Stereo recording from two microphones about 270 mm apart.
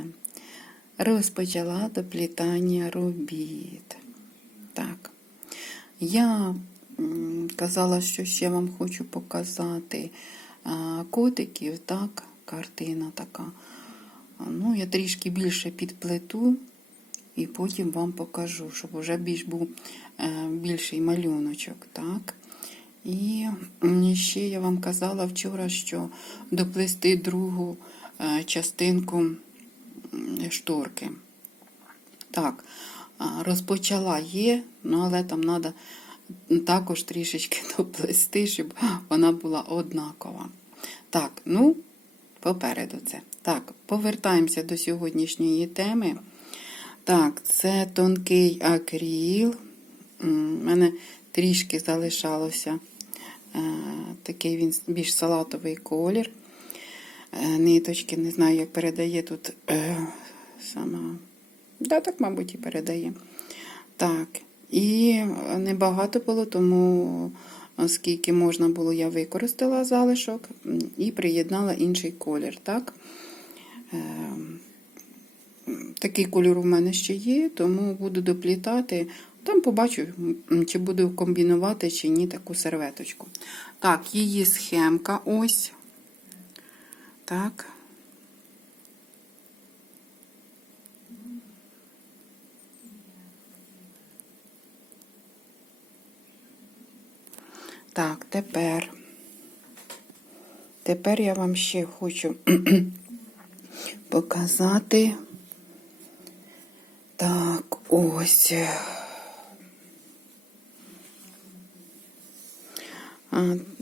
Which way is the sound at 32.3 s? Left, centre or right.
Centre.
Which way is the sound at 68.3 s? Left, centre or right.
Centre.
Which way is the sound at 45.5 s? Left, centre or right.
Centre.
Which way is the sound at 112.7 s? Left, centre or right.
Centre.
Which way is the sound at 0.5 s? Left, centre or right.
Centre.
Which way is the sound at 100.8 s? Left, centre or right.
Centre.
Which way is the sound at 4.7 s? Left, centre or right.
Centre.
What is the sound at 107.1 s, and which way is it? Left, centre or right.
Whispering, centre.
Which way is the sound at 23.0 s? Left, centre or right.
Centre.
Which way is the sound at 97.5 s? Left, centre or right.
Centre.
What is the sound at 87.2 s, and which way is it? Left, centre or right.
Speech, centre.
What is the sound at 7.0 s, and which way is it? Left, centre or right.
Speech, centre.